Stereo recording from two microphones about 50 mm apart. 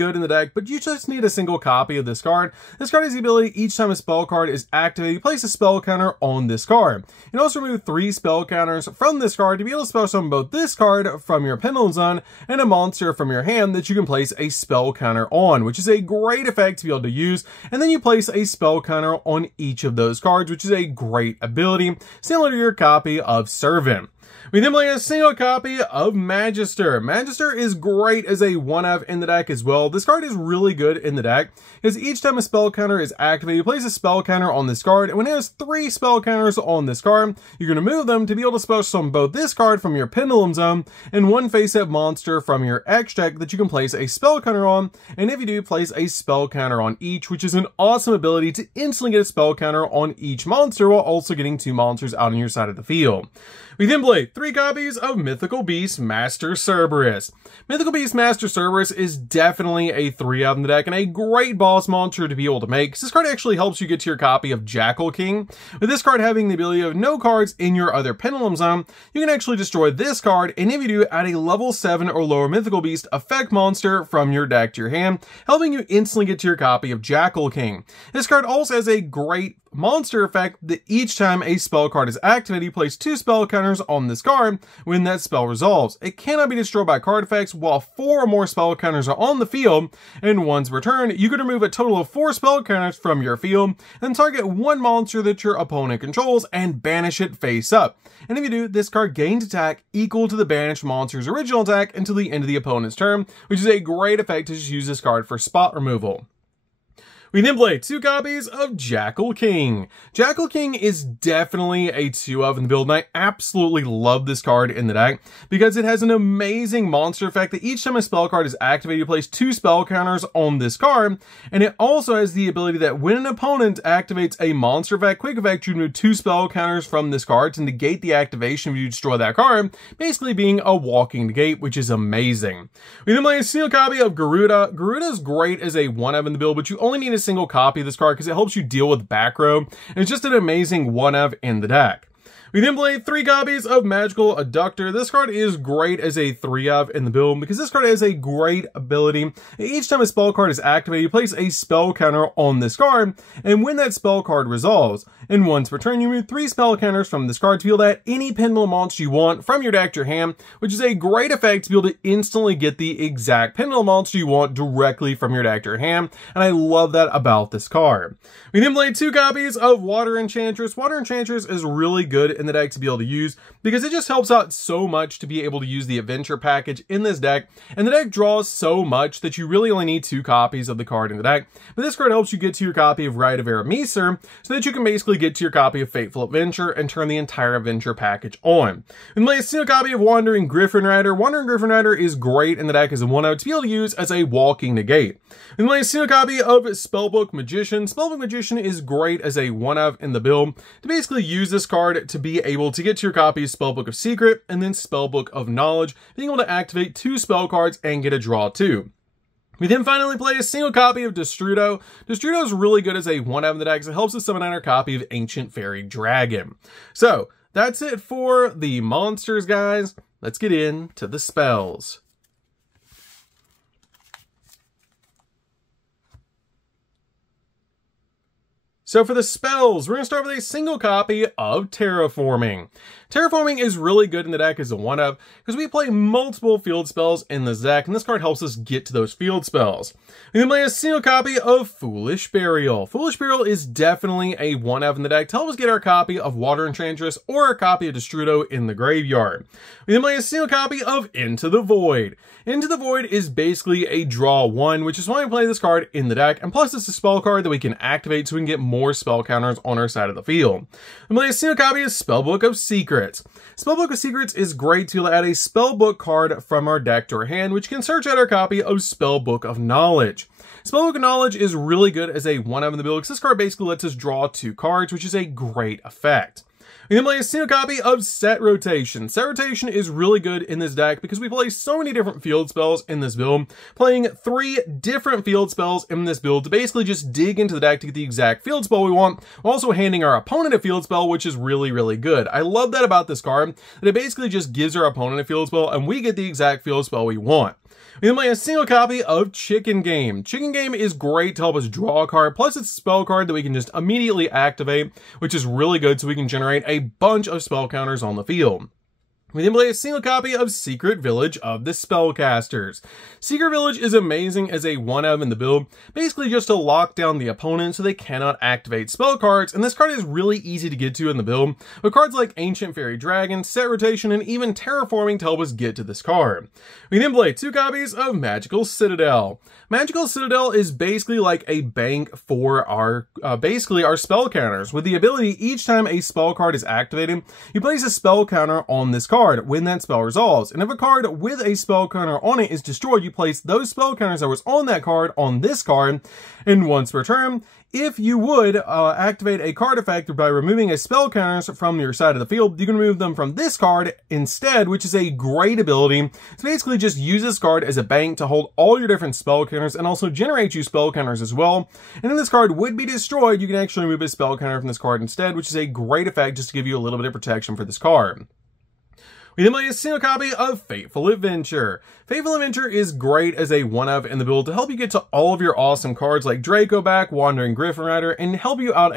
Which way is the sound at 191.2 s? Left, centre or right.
Left.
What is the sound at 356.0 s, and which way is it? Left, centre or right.
Speech, left.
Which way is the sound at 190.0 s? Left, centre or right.
Left.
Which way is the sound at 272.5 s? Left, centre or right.
Centre.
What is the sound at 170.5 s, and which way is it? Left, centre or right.
Speech, left.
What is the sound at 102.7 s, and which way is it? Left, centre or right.
Speech, left.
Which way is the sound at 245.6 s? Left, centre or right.
Centre.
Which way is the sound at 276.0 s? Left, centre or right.
Centre.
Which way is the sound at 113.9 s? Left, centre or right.
Centre.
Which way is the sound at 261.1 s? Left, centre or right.
Centre.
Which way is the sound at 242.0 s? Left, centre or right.
Left.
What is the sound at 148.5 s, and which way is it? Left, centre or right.
Speech, left.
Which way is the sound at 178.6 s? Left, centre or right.
Centre.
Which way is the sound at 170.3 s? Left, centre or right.
Left.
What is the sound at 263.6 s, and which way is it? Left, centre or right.
Speech, left.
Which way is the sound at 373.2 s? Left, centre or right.
Left.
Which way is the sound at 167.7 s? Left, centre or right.
Left.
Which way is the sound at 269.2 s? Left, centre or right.
Left.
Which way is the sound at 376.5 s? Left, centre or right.
Left.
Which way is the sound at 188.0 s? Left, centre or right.
Centre.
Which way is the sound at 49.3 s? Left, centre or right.
Left.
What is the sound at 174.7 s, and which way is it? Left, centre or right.
Speech, left.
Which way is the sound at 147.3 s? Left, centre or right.
Left.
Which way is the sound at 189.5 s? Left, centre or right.
Centre.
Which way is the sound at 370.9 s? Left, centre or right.
Left.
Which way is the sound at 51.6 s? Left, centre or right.
Left.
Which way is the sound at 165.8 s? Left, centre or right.
Left.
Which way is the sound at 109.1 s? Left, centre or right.
Left.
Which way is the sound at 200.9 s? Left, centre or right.
Centre.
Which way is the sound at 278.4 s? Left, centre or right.
Left.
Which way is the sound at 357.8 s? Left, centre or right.
Left.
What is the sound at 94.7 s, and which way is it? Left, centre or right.
Speech, centre.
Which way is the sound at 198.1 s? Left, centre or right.
Left.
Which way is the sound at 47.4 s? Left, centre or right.
Left.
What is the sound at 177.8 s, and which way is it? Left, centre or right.
Speech, left.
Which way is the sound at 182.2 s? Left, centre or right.
Left.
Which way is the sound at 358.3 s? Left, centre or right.
Left.